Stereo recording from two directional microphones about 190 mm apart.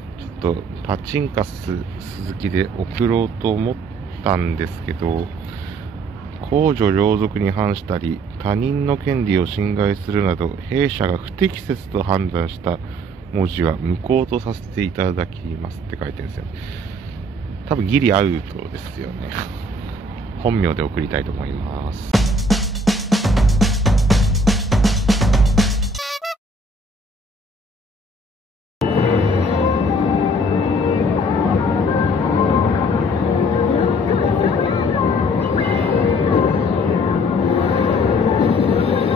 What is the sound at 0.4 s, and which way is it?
Speech, 25° right (ahead or behind).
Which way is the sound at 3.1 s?
20° right (ahead or behind).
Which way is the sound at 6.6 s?
20° right (ahead or behind).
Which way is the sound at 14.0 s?
30° right (ahead or behind).